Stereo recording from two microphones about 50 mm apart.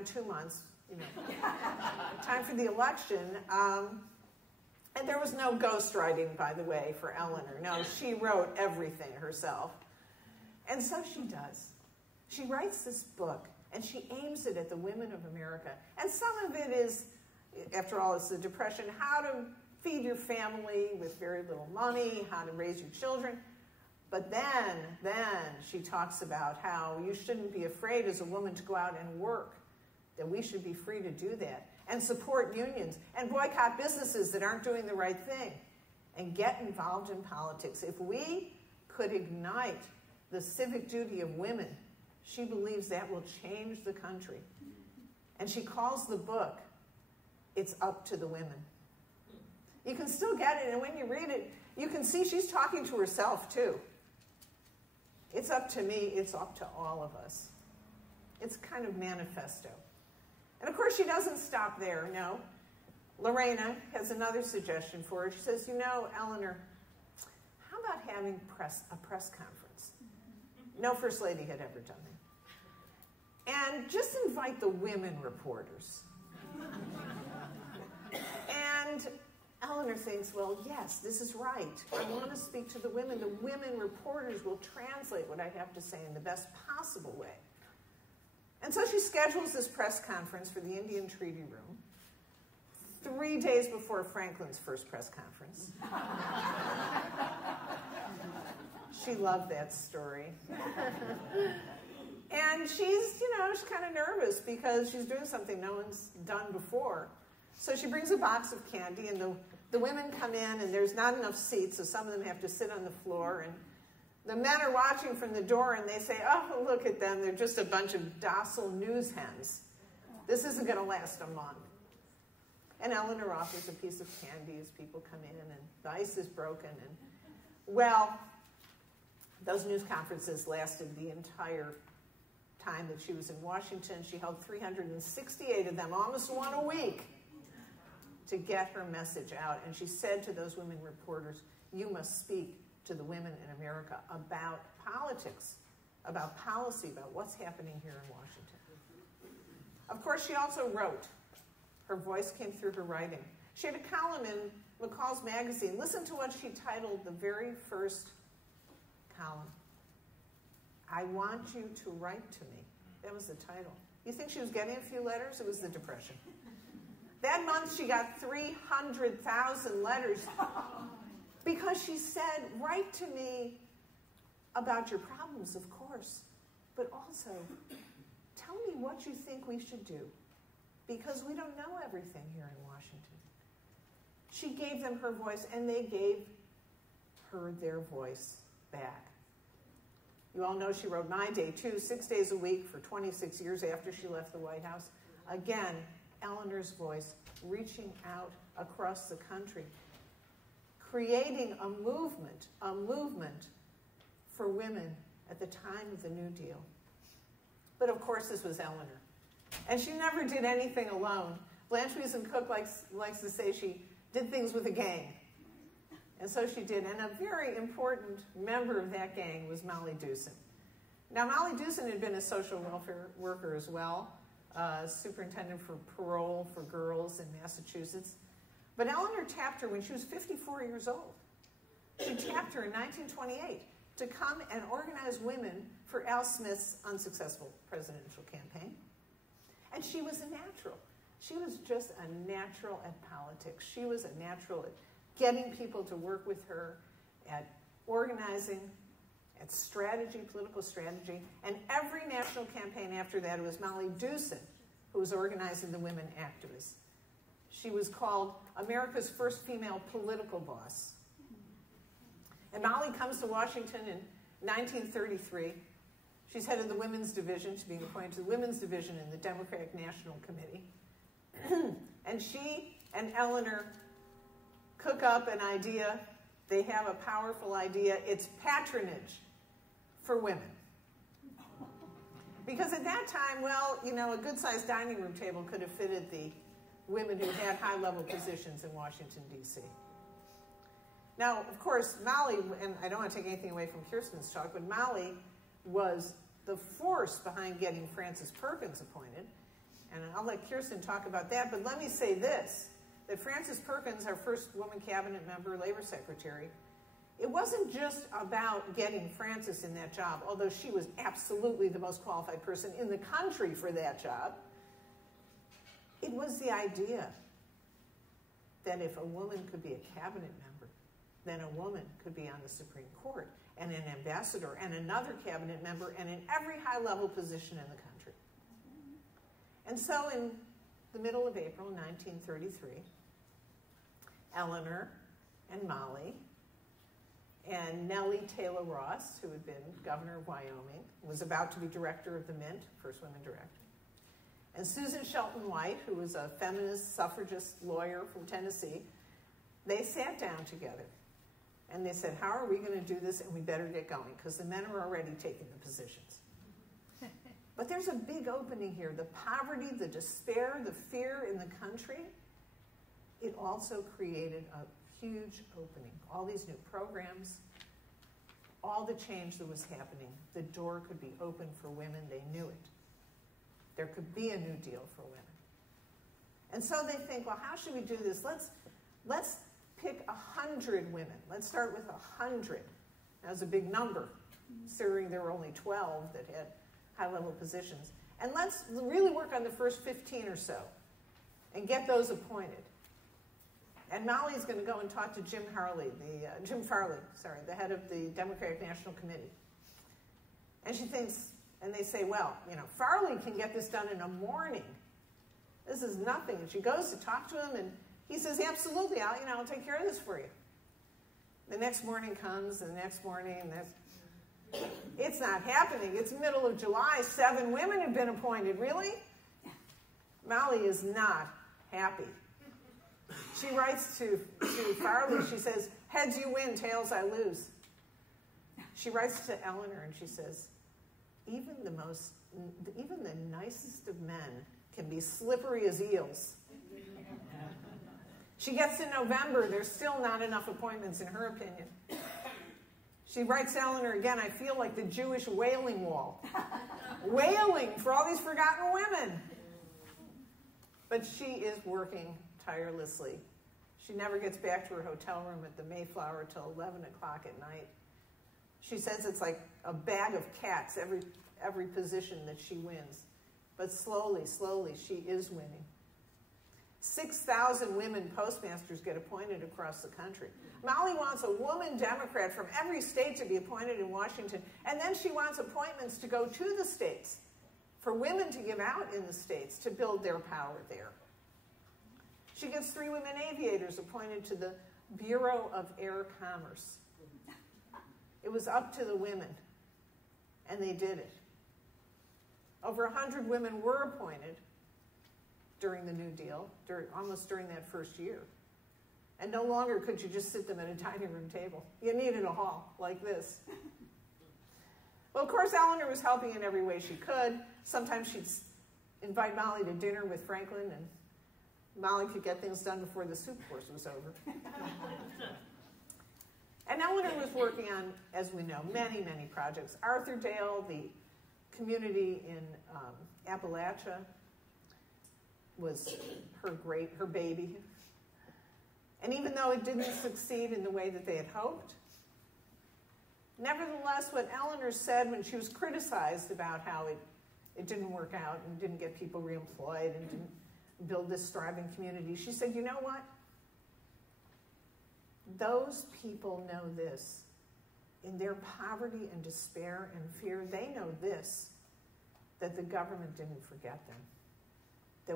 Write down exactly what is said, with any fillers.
two months, you know, time for the election. Um, and there was no ghostwriting, by the way, for Eleanor. No, she wrote everything herself. And so she does. She writes this book, and she aims it at the women of America. And some of it is, after all, it's the Depression, how to feed your family with very little money, how to raise your children. But then, then she talks about how you shouldn't be afraid as a woman to go out and work, that we should be free to do that, and support unions, and boycott businesses that aren't doing the right thing, and get involved in politics. If we could ignite the civic duty of women, she believes that will change the country. And she calls the book, It's Up to the Women. You can still get it, and when you read it, you can see she's talking to herself too. It's up to me, it's up to all of us. It's kind of manifesto. And of course, she doesn't stop there, no. Lorena has another suggestion for her. She says, you know, Eleanor, how about having press, a press conference? No First Lady had ever done that. And just invite the women reporters. And Eleanor thinks, well, yes, this is right. I want to speak to the women. The women reporters will translate what I have to say in the best possible way. And so she schedules this press conference for the Indian Treaty Room three days before Franklin's first press conference. She loved that story. And she's, you know, she's kind of nervous because she's doing something no one's done before. So she brings a box of candy, and the, the women come in, and there's not enough seats, so some of them have to sit on the floor. And the men are watching from the door, and they say, oh, look at them. They're just a bunch of docile news hens. This isn't going to last a month. And Eleanor offers a piece of candy as people come in, and the ice is broken. And well, those news conferences lasted the entire time that she was in Washington. She held three hundred sixty-eight of them, almost one a week, to get her message out. And she said to those women reporters, you must speak to the women in America about politics, about policy, about what's happening here in Washington. Of course, she also wrote. Her voice came through her writing. She had a column in McCall's magazine. Listen to what she titled the very first column. I want you to write to me. That was the title. You think she was getting a few letters? It was the Depression. That month, she got three hundred thousand letters because she said, write to me about your problems, of course, but also tell me what you think we should do, because we don't know everything here in Washington. She gave them her voice, and they gave her their voice back. You all know she wrote My Day, too, six days a week for twenty-six years after she left the White House. Again, Eleanor's voice reaching out across the country, creating a movement, a movement for women at the time of the New Deal. But of course, this was Eleanor. And she never did anything alone. Blanche Wiesen-Cook likes, likes to say she did things with a gang. And so she did. And a very important member of that gang was Molly Dewson. Now, Molly Dewson had been a social welfare worker as well, uh, superintendent for parole for girls in Massachusetts. But Eleanor tapped her when she was fifty-four years old. She tapped her in nineteen twenty-eight to come and organize women for Al Smith's unsuccessful presidential campaign. And she was a natural. She was just a natural at politics. She was a natural at getting people to work with her, at organizing, at strategy, political strategy. And every national campaign after that, it was Molly Dewson who was organizing the women activists. She was called America's first female political boss. And Molly comes to Washington in nineteen thirty-three. She's head of the women's division. She's being appointed to the women's division in the Democratic National Committee. And she and Eleanor cook up an idea. They have a powerful idea. It's patronage for women. Because at that time, well, you know, a good-sized dining room table could have fitted the women who had high-level positions in Washington, D C Now, of course, Molly, and I don't want to take anything away from Kirsten's talk, but Molly was the force behind getting Frances Perkins appointed. And I'll let Kirsten talk about that, but let me say this, that Frances Perkins, our first woman cabinet member, labor secretary, it wasn't just about getting Frances in that job, although she was absolutely the most qualified person in the country for that job. It was the idea that if a woman could be a cabinet member, then a woman could be on the Supreme Court, and an ambassador, and another cabinet member, and in every high-level position in the country. And so in the middle of April nineteen thirty-three, Eleanor and Molly and Nellie Taylor Ross, who had been governor of Wyoming, was about to be director of the Mint, first women director, and Susan Shelton White, who was a feminist suffragist lawyer from Tennessee, they sat down together and they said, how are we going to do this? And we better get going, because the men are already taking the positions. But there's a big opening here. The poverty, the despair, the fear in the country, it also created a huge opening. All these new programs, all the change that was happening, the door could be open for women. They knew it. There could be a new deal for women. And so they think, well, how should we do this? Let's, let's pick a hundred women. Let's start with a hundred. That was a big number, considering there were only twelve that had high-level positions. And let's really work on the first fifteen or so and get those appointed. And Molly's going to go and talk to Jim Harley, the, uh, Jim Farley, sorry, the head of the Democratic National Committee. And she thinks, and they say, well, you know, Farley can get this done in a morning. This is nothing. And she goes to talk to him, and he says, absolutely, I'll, you know, I'll take care of this for you. The next morning comes, and the next morning, and that's, it's not happening. It's middle of July. Seven women have been appointed. Really? Molly is not happy. She writes to, to Farley, she says, heads you win, tails I lose. She writes to Eleanor, and she says, even the most, even the nicest of men can be slippery as eels. She gets to November, there's still not enough appointments in her opinion. She writes to Eleanor again, I feel like the Jewish wailing wall. Wailing for all these forgotten women. But she is working tirelessly. She never gets back to her hotel room at the Mayflower till eleven o'clock at night. She says it's like a bag of cats, every, every position that she wins. But slowly, slowly, she is winning. six thousand women postmasters get appointed across the country. Molly wants a woman Democrat from every state to be appointed in Washington, and then she wants appointments to go to the states, for women to give out in the states to build their power there. She gets three women aviators appointed to the Bureau of Air Commerce. It was up to the women, and they did it. Over one hundred women were appointed during the New Deal, during, almost during that first year. And no longer could you just sit them at a dining room table. You needed a hall like this. Well, of course, Eleanor was helping in every way she could. Sometimes she'd invite Molly to dinner with Franklin, and Molly could get things done before the soup course was over. And Eleanor was working on, as we know, many, many projects. Arthurdale, the community in um, Appalachia, was her great, her baby. And even though it didn't succeed in the way that they had hoped, nevertheless, what Eleanor said when she was criticized about how it, it didn't work out and didn't get people reemployed and didn't build this thriving community, she said, you know what? Those people know this. In their poverty and despair and fear, they know this, that the government didn't forget them.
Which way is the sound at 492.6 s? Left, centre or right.
Right.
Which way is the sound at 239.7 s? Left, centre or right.
Right.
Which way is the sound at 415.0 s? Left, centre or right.
Right.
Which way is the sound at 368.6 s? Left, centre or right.
Right.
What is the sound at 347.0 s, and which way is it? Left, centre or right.
A woman's voice, right.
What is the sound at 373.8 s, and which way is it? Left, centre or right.
A woman's voice, right.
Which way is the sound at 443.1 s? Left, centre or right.
Right.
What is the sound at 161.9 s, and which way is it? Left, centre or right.
A woman's voice, right.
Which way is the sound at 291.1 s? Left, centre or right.
Right.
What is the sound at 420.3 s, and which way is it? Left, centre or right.
A woman's voice, right.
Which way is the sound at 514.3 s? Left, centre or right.
Left.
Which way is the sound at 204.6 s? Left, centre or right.
Right.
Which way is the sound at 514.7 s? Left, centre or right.
Centre.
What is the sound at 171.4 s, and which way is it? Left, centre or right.
A woman's voice, right.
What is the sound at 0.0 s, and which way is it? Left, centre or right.
A woman's voice, right.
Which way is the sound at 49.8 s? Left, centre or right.
Right.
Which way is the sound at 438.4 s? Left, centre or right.
Right.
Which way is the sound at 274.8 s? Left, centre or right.
Right.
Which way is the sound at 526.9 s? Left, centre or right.
Right.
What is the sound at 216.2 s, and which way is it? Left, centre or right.
A woman's voice, right.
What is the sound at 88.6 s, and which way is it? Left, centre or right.
Speech, right.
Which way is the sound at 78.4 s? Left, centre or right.
Right.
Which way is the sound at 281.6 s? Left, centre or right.
Left.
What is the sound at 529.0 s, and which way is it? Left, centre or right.
A woman's voice, right.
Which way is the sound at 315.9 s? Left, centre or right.
Right.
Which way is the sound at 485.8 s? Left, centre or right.
Right.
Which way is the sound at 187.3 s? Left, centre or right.
Right.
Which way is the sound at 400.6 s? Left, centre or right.
Right.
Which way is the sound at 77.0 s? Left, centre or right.
Left.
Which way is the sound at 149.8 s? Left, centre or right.
Right.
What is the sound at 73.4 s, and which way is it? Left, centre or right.
A woman's voice, right.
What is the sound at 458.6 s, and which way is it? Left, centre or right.
A woman's voice, right.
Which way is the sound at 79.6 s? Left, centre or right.
Right.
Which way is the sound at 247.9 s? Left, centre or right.
Right.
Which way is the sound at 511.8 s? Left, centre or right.
Right.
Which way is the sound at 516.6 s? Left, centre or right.
Right.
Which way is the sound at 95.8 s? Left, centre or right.
Left.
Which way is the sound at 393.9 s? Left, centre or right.
Right.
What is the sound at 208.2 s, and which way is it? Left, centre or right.
A woman's voice, right.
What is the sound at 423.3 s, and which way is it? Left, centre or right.
A woman's voice, right.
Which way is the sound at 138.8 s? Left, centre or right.
Right.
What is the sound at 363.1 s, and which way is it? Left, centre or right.
A woman's voice, right.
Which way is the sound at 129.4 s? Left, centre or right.
Right.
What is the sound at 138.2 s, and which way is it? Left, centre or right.
A woman's voice, right.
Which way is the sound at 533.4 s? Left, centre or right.
Right.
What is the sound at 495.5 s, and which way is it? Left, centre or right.
A woman's voice, right.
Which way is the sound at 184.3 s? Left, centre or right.
Right.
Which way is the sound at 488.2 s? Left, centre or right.
Right.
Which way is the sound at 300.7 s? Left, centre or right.
Right.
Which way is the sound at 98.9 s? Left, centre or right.
Right.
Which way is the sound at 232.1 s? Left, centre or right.
Right.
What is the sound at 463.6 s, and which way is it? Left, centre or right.
Speech, right.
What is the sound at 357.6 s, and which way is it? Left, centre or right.
A woman's voice, right.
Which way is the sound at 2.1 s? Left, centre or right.
Right.